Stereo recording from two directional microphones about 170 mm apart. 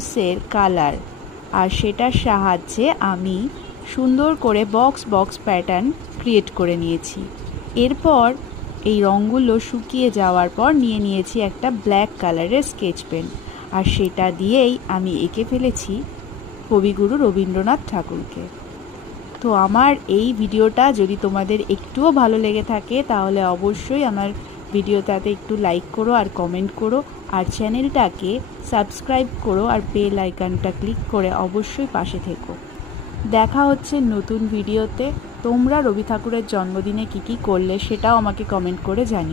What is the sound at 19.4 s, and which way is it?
Speech, 35° left (ahead or behind).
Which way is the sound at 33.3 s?
35° left (ahead or behind).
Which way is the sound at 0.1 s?
45° left (ahead or behind).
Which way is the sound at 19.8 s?
40° left (ahead or behind).